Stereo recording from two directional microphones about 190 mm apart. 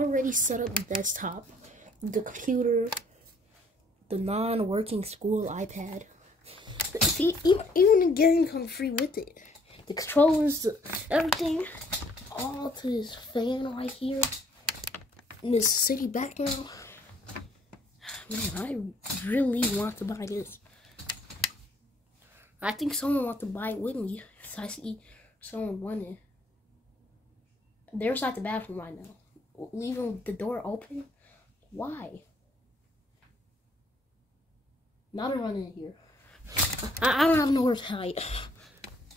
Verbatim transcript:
already set up the desktop, the computer, the non-working school iPad. See, even, even the game comes free with it. The controllers, everything, all to this fan right here. In this city background. Man, I really want to buy this. I think someone wants to buy it with me. So I see someone running. They're inside the bathroom right now. Leaving the door open? Why? Now they're running in here. I, I don't have nowhere to hide.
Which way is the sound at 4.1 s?
35° right (ahead or behind).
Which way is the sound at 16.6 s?
15° left (ahead or behind).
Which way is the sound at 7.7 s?
50° left (ahead or behind).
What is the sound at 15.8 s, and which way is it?
Speech, 50° left (ahead or behind).